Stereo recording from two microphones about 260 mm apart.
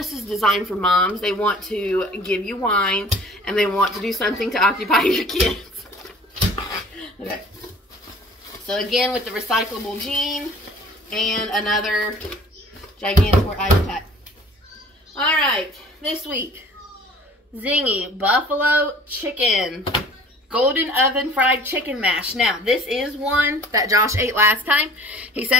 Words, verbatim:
This is designed for moms. They want to give you wine and they want to do something to occupy your kids. Okay. So again with the recyclable jean and another Gigantor ice pack. Alright, this week, Zingy Buffalo Chicken Golden Oven Fried Chicken Mash. Now, this is one that Josh ate last time. He said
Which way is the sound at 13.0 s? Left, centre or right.
Centre.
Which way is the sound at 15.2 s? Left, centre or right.
Centre.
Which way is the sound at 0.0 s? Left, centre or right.
Centre.